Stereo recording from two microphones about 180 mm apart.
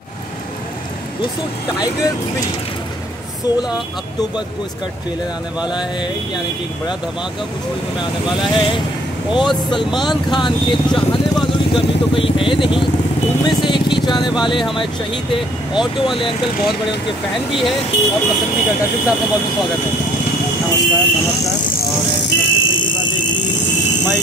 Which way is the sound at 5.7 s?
25° left (ahead or behind).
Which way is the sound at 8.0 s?
25° left (ahead or behind).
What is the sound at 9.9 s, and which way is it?
Speech, 25° left (ahead or behind).